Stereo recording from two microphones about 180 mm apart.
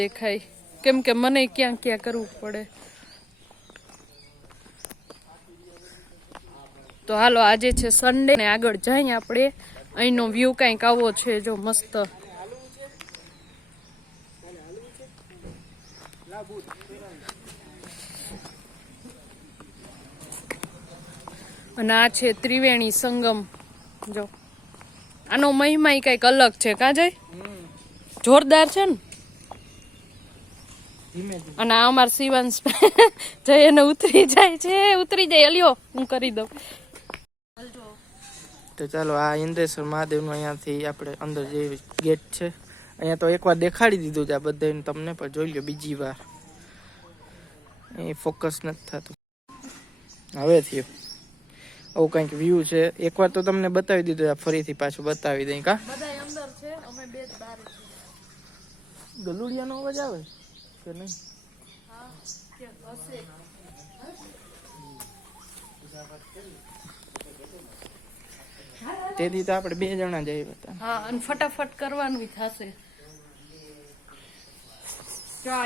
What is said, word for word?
દેખાય કેમ કે મને ક્યાં ક્યાં કરવું પડે. તો હાલો આજે છે સન્ડે ને આગળ જઈએ આપણે. અહીંનો વ્યૂ કંઈક આવો છે જો મસ્ત. અને આ છે ત્રિવેણી સંગમ. જો આનો મહિમા કઈક અલગ છે કા જાય જોરદાર છે ને. અને આ અમાર શિવાંશ જય એને ઉતરી જાય છે ઉતરી જાય અલ્યો હું કરી દઉં. તો ચાલો આ ઇન્દ્રેશ્વર મહાદેવનું અહીંયાથી આપણે અંદર જે ગેટ છે અહીંયા તો એકવાર દેખાડી દીધું છે આ બધાને તમને, પણ જોઈ લો બીજી વાર એ ફોકસ નથી થતું. હવે થયું આવું કંઈક વ્યૂ છે. એકવાર તો તમને બતાવી દીધું, ફરીથી પાછું બતાવી દઈ. કા બધા અંદર છે અમે બે જ બહાર છીએ. ગલુડિયાનો અવાજ આવે કે નહીં? હા કે હશે. તેથી તો આપણે બે જણા જઈએ હતા. હા અને ફટાફટ કરવાનું થશે.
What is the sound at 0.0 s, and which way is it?
A woman's voice, centre (ahead or behind).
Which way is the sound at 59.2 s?
15° right (ahead or behind).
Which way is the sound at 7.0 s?
5° left (ahead or behind).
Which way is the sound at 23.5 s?
5° right (ahead or behind).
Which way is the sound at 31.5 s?
5° left (ahead or behind).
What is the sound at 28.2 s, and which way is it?
Speech, centre (ahead or behind).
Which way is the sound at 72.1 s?
25° left (ahead or behind).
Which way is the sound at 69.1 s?
5° left (ahead or behind).